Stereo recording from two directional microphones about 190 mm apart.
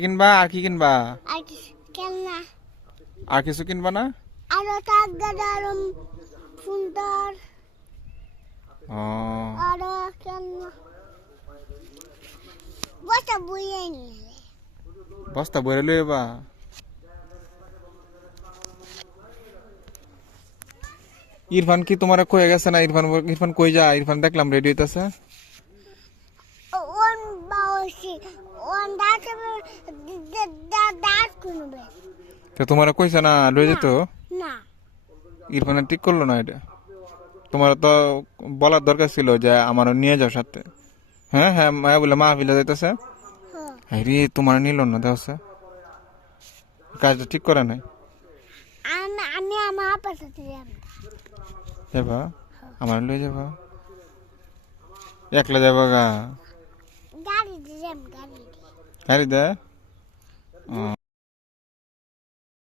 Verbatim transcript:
কিনবা আর কি কিনবা? আর কিছু কিনবা? আর কিছু কিনবা না? আরো টাকদারম সুন্দর। ও আরো কিনবা। বস্তা বইয়ে নিলে। বস্তা বইরে লইবা? ইরফান কি তোমার কই গেছে না? ইরফান ইরফান কই যায়? ইরফান দেখলাম রেডি হইতাছে। ওন বাউসি ওন দাঁতে দাঁত কুনবে। তো তোমার কইছে না লই যেত? না। ইরফান ঠিক করলো না এটা। তোমার তো বলার দরকার ছিল যে আমার নিয়ে যাও সাথে। হ্যাঁ হ্যাঁ মায়া বলে মাহফিলে যাইতেছে। হ্যাঁ রে তোমার নিল না দেওছে। কাজটা ঠিক করে নাই। আমি আমি আমার আপার সাথে যাব। যাবা? আমার লই যাবা? একলা যাবা গা? গাড়ি দিয়ে যাব গাড়ি। গাড়ি দে? ও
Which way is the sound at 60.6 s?
30° left (ahead or behind).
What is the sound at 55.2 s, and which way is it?
A man's voice, 40° left (ahead or behind).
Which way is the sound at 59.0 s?
35° left (ahead or behind).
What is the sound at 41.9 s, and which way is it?
Speech, 45° left (ahead or behind).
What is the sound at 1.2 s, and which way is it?
Child singing, 5° left (ahead or behind).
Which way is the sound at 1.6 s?
5° left (ahead or behind).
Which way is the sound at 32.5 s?
50° left (ahead or behind).